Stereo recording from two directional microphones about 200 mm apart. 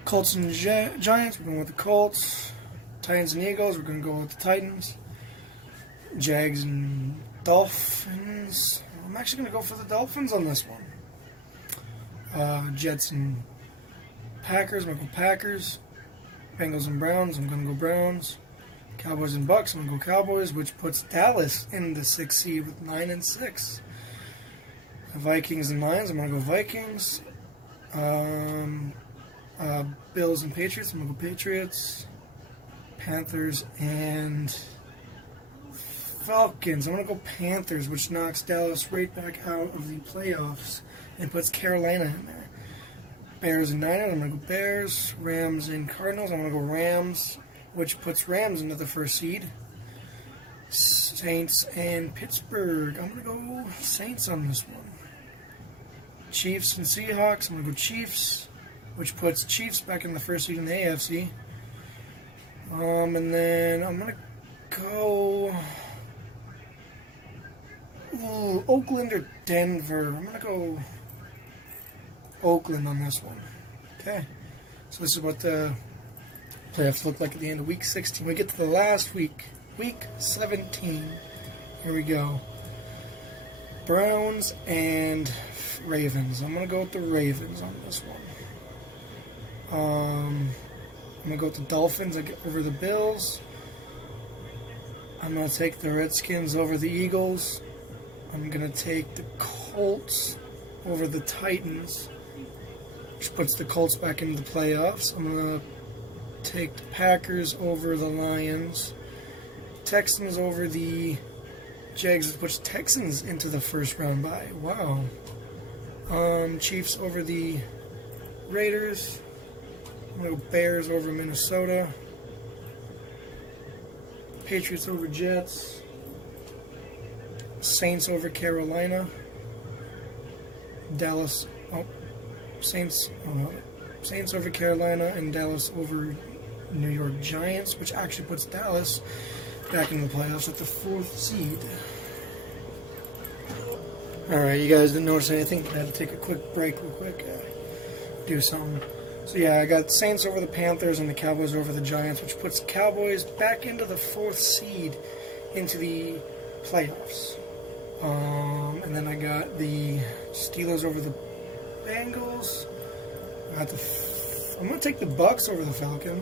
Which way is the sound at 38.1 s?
55° right (ahead or behind).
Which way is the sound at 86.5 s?
45° right (ahead or behind).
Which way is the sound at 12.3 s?
40° right (ahead or behind).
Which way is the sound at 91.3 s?
40° right (ahead or behind).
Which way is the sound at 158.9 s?
55° right (ahead or behind).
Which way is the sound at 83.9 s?
45° right (ahead or behind).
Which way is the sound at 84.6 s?
65° right (ahead or behind).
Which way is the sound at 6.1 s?
75° right (ahead or behind).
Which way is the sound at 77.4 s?
70° right (ahead or behind).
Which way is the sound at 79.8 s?
65° right (ahead or behind).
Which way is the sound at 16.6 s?
55° right (ahead or behind).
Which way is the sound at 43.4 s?
50° right (ahead or behind).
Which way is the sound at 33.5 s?
85° right.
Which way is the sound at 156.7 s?
50° right (ahead or behind).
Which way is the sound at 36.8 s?
50° right (ahead or behind).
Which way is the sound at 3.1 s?
50° right (ahead or behind).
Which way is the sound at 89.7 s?
40° right (ahead or behind).